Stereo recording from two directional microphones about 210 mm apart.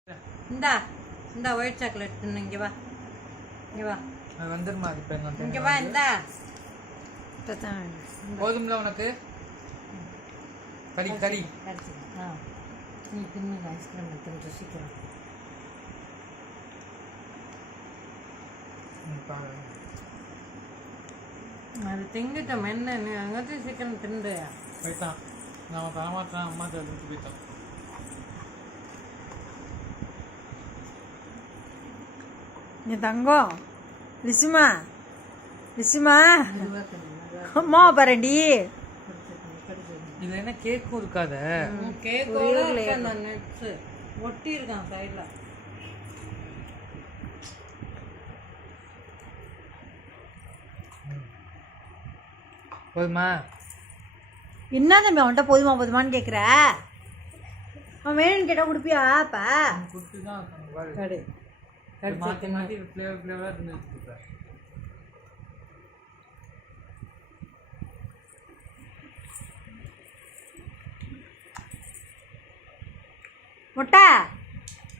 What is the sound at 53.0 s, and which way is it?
Speech, 15° right (ahead or behind).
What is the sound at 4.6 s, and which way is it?
A man's voice, 20° right (ahead or behind).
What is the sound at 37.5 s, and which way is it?
Speech, 5° left (ahead or behind).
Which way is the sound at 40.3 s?
10° right (ahead or behind).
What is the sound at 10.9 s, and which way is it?
A man's voice, 15° right (ahead or behind).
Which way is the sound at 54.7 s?
20° right (ahead or behind).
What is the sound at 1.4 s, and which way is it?
A woman's voice, centre (ahead or behind).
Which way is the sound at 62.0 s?
15° right (ahead or behind).